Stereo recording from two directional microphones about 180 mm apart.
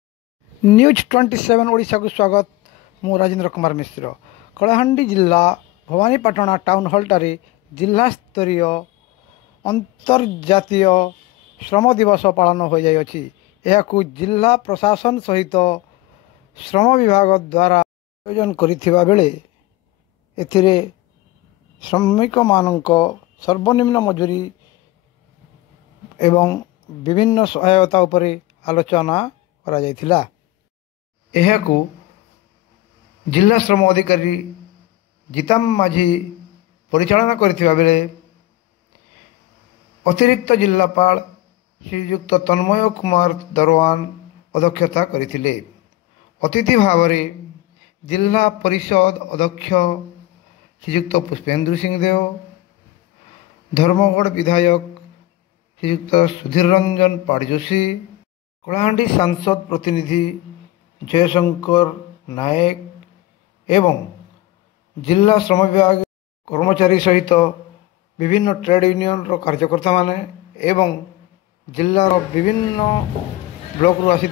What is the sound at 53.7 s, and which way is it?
A man's voice, 30° left (ahead or behind).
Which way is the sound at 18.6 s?
30° left (ahead or behind).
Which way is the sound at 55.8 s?
30° left (ahead or behind).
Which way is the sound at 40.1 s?
40° left (ahead or behind).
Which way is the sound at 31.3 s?
35° left (ahead or behind).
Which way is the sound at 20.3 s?
25° left (ahead or behind).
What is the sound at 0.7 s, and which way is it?
Speech, 40° left (ahead or behind).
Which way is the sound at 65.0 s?
30° left (ahead or behind).